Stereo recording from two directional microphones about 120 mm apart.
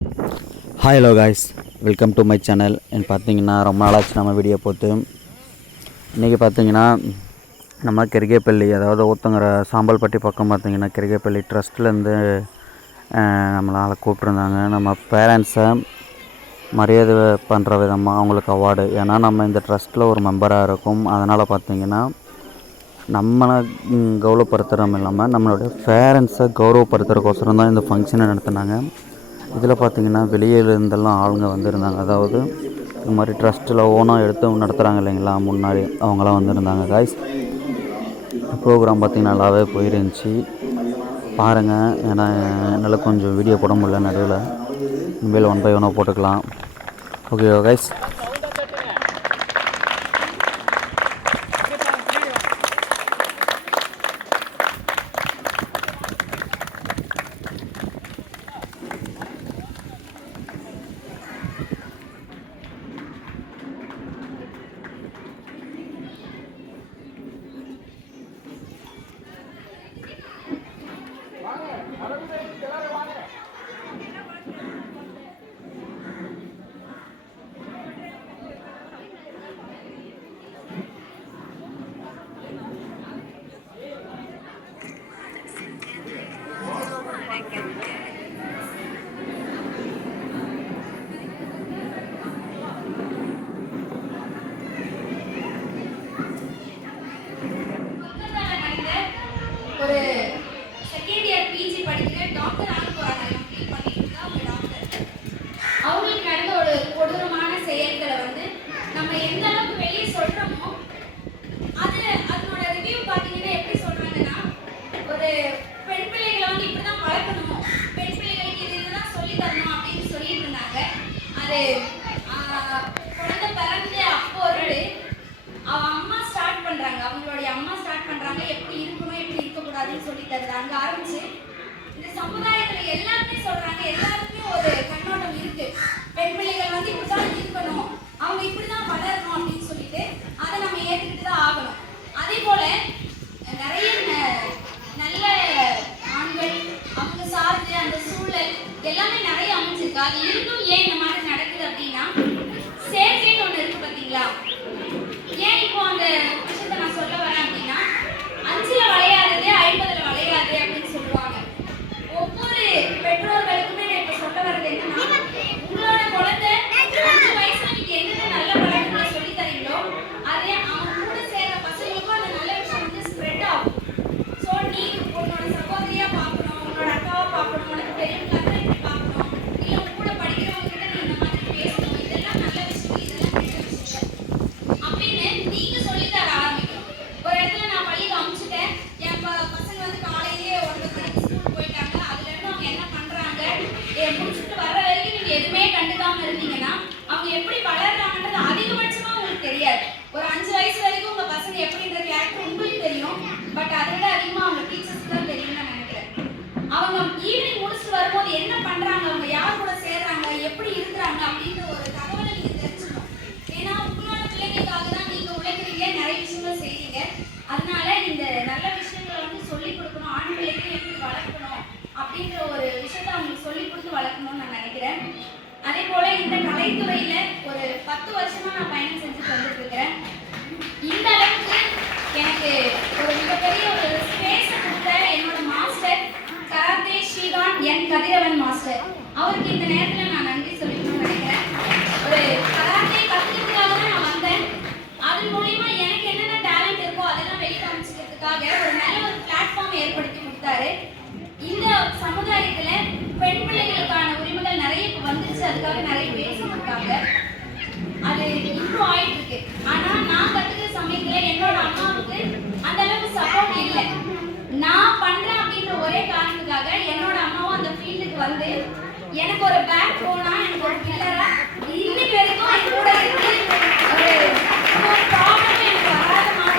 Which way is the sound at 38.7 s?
20° left (ahead or behind).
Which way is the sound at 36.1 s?
25° left (ahead or behind).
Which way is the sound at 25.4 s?
10° left (ahead or behind).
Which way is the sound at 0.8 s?
90° left.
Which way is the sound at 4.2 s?
25° left (ahead or behind).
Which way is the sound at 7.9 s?
5° left (ahead or behind).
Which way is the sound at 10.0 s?
5° right (ahead or behind).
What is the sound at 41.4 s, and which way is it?
Speech, 35° left (ahead or behind).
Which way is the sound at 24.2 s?
25° left (ahead or behind).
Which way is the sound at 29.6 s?
25° left (ahead or behind).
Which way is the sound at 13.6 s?
15° left (ahead or behind).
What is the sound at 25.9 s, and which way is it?
Speech, 25° left (ahead or behind).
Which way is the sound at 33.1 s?
20° left (ahead or behind).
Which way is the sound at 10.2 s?
5° left (ahead or behind).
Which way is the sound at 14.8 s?
20° left (ahead or behind).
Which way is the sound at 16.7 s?
20° left (ahead or behind).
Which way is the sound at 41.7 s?
25° left (ahead or behind).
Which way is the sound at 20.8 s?
30° left (ahead or behind).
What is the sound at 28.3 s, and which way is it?
Speech, 5° left (ahead or behind).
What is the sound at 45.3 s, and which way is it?
Speech, 25° left (ahead or behind).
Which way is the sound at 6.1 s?
25° left (ahead or behind).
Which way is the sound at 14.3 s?
5° left (ahead or behind).